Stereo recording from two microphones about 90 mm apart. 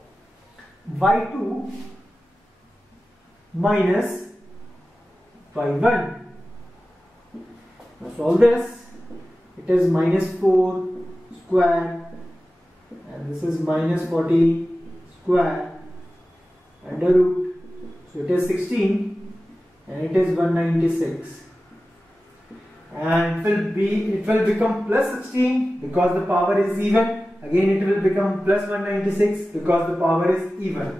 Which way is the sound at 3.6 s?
5° right (ahead or behind).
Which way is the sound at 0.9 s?
Centre (ahead or behind).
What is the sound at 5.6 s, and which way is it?
Speech, 5° right (ahead or behind).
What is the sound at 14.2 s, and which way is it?
Speech, 15° right (ahead or behind).